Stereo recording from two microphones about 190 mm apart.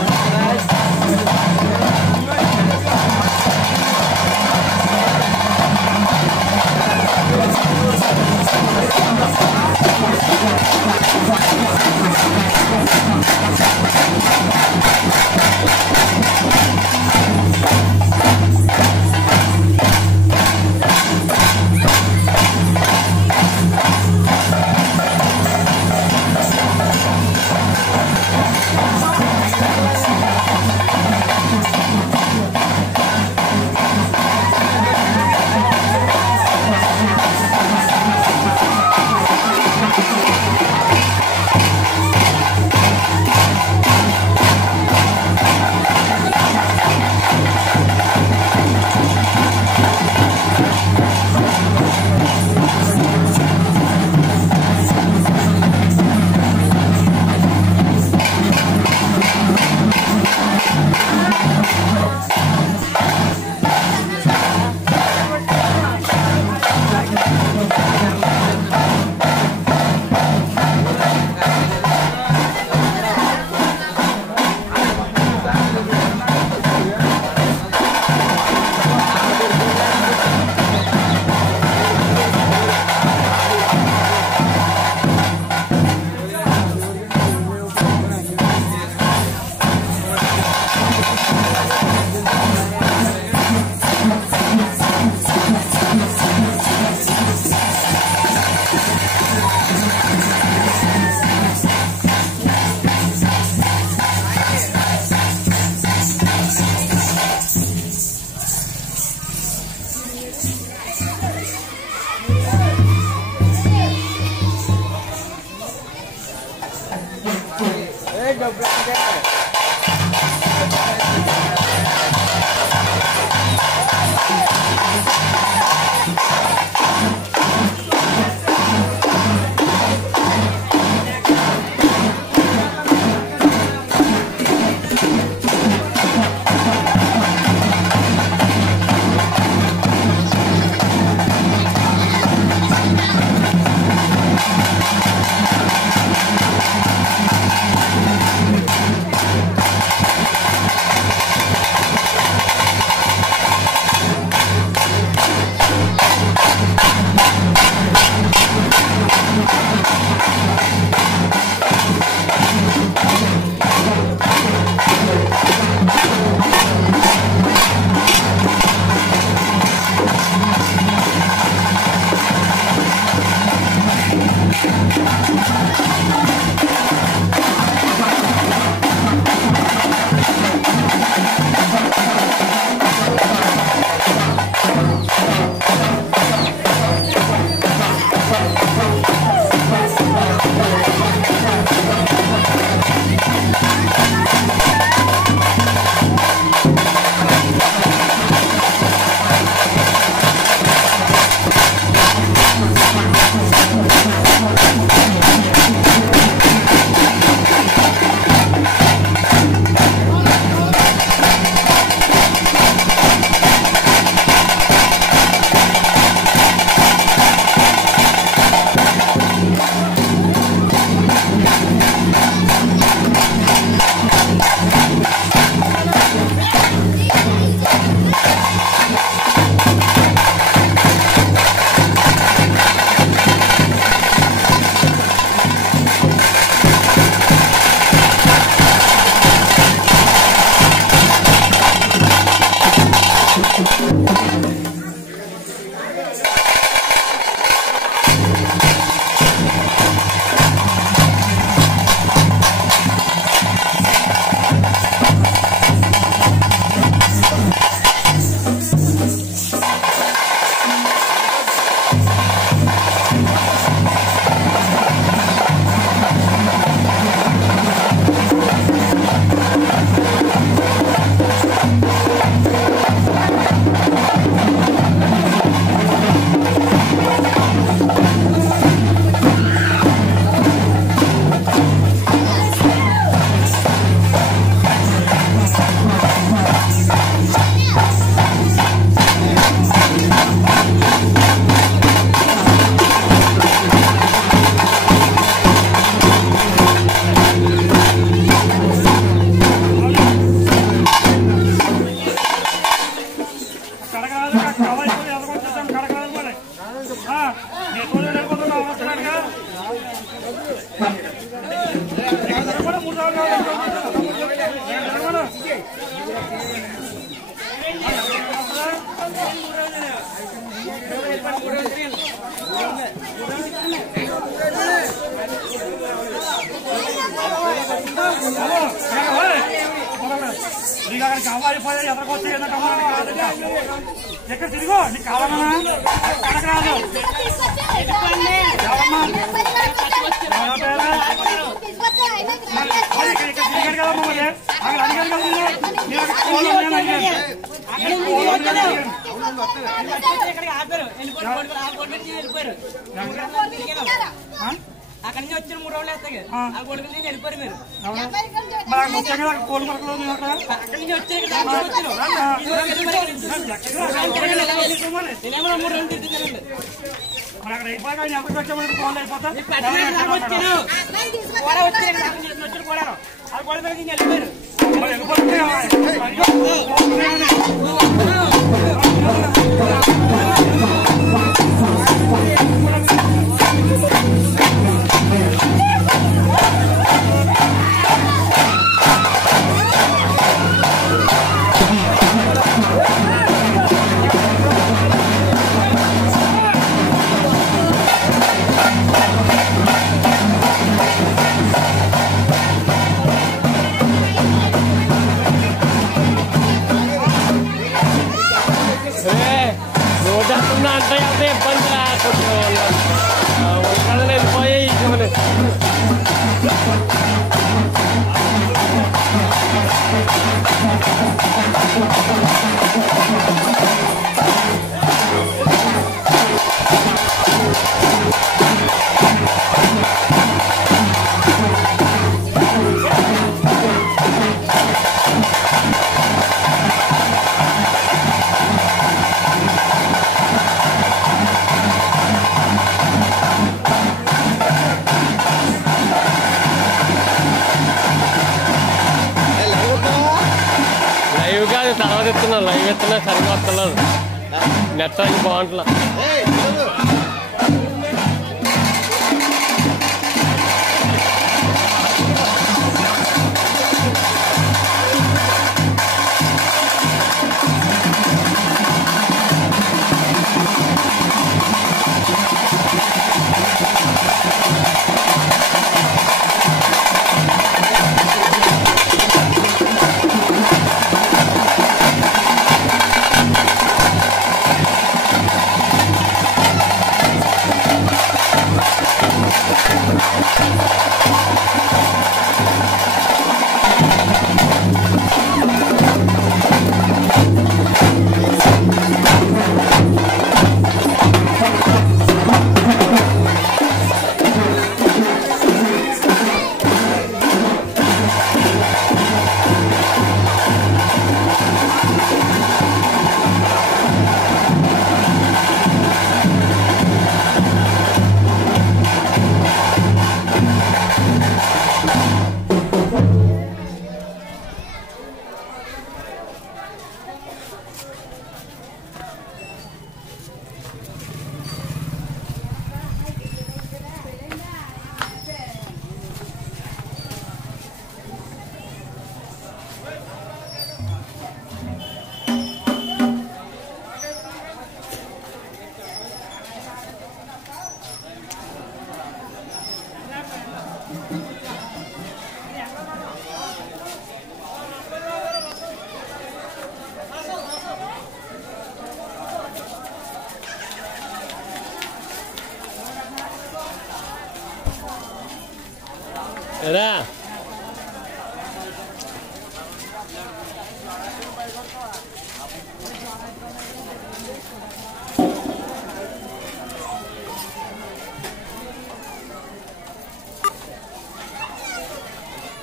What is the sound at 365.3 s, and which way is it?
Speech, 35° left (ahead or behind).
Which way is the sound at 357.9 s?
20° left (ahead or behind).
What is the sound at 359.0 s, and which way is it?
Speech, centre (ahead or behind).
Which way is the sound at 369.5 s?
55° left (ahead or behind).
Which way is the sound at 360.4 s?
20° left (ahead or behind).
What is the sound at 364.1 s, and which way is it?
Speech, 20° left (ahead or behind).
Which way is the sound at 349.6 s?
20° left (ahead or behind).